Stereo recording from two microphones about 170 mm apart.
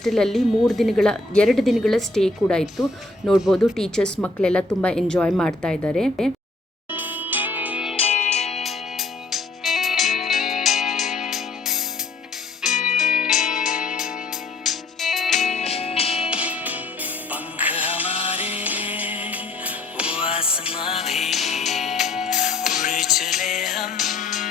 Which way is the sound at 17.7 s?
35° left (ahead or behind).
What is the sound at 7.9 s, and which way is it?
Music, 40° left (ahead or behind).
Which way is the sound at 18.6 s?
10° right (ahead or behind).